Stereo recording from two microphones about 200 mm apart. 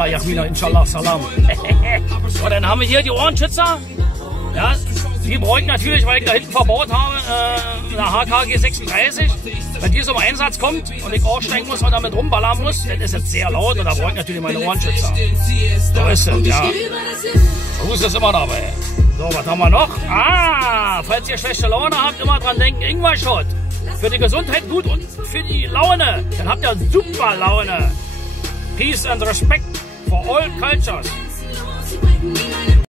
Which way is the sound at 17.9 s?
35° left (ahead or behind).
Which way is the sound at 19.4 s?
10° left (ahead or behind).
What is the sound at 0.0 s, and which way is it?
Speech, 10° left (ahead or behind).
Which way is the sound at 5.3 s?
10° left (ahead or behind).